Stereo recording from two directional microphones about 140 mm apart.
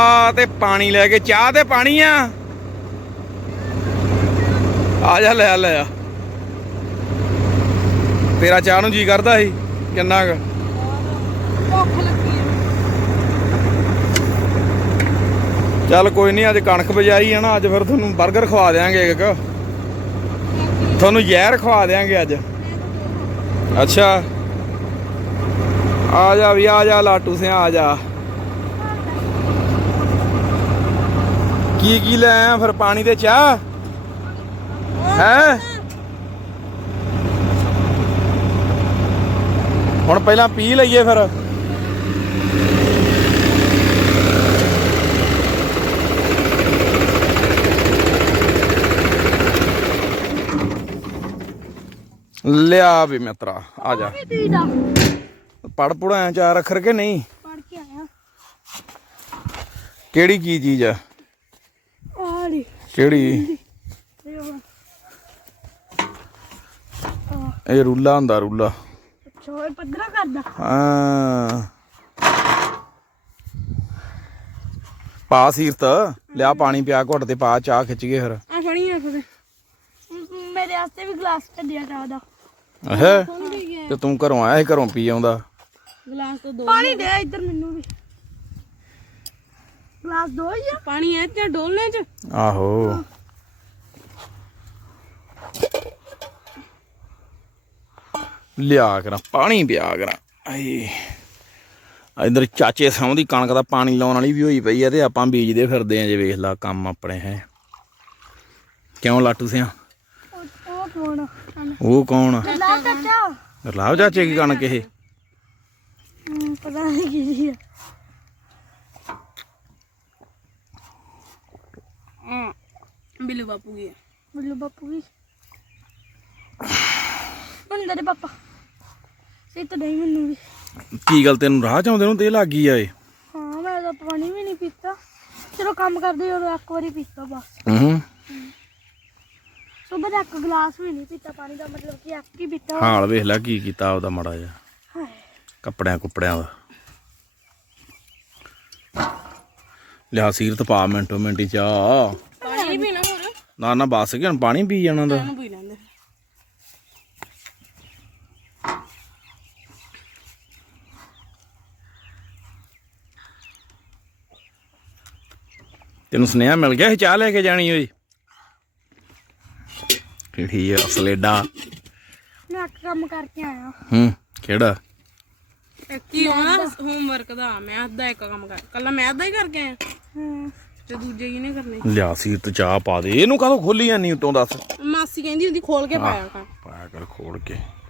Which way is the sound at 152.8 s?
75° right (ahead or behind).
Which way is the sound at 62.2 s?
20° right (ahead or behind).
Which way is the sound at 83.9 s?
Centre (ahead or behind).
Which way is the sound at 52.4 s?
10° left (ahead or behind).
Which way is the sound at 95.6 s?
30° right (ahead or behind).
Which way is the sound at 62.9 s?
10° left (ahead or behind).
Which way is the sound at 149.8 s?
5° right (ahead or behind).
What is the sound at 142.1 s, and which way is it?
Speech, centre (ahead or behind).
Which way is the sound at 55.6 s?
10° left (ahead or behind).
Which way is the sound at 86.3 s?
15° right (ahead or behind).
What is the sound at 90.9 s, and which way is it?
Speech, 90° right.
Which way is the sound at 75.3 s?
10° right (ahead or behind).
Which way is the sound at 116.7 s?
25° right (ahead or behind).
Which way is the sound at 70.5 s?
20° right (ahead or behind).